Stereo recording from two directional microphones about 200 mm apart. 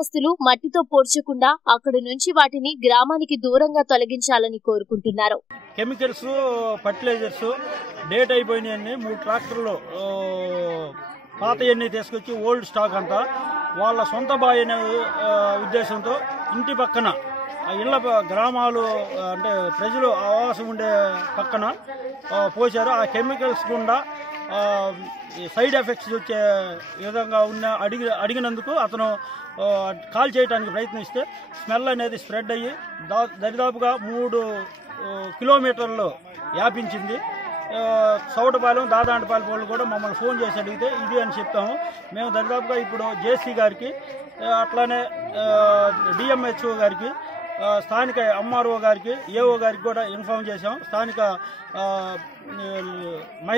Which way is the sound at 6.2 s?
25° right (ahead or behind).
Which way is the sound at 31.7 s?
Centre (ahead or behind).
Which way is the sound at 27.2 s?
5° right (ahead or behind).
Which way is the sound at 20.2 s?
25° right (ahead or behind).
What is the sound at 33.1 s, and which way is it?
Speech, 25° right (ahead or behind).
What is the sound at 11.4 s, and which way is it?
Speech, centre (ahead or behind).